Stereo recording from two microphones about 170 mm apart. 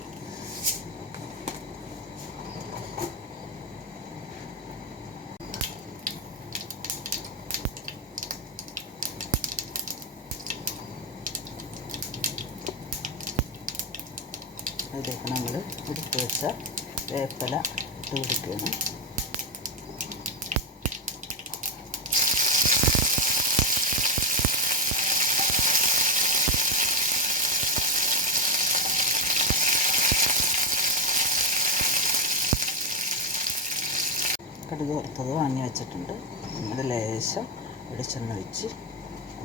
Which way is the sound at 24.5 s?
50° right (ahead or behind).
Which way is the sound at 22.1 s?
50° right (ahead or behind).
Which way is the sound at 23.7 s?
50° right (ahead or behind).